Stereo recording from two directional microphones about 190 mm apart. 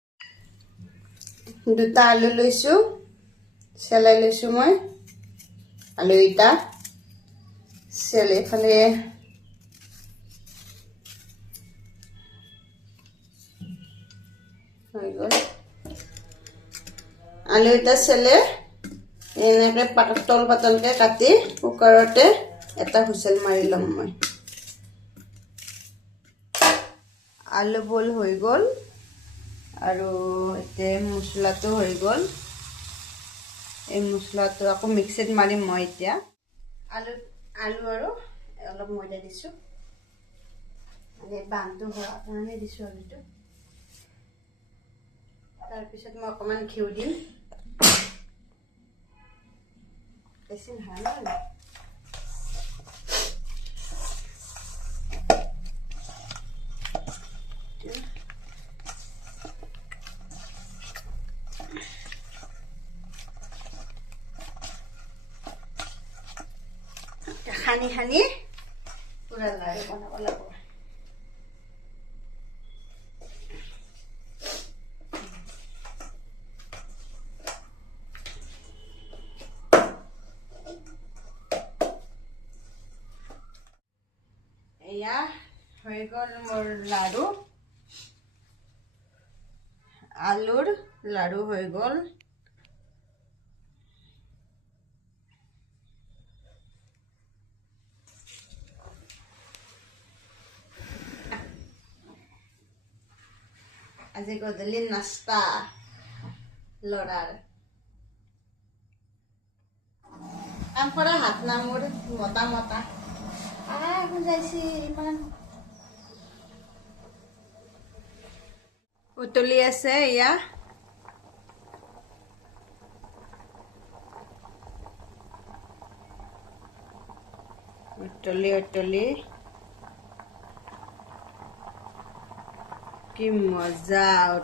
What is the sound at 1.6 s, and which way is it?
A woman's voice, 15° right (ahead or behind).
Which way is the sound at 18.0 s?
20° right (ahead or behind).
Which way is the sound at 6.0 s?
15° right (ahead or behind).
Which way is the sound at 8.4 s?
15° right (ahead or behind).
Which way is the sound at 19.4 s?
25° right (ahead or behind).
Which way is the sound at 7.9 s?
15° right (ahead or behind).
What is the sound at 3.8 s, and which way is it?
A woman's voice, 15° right (ahead or behind).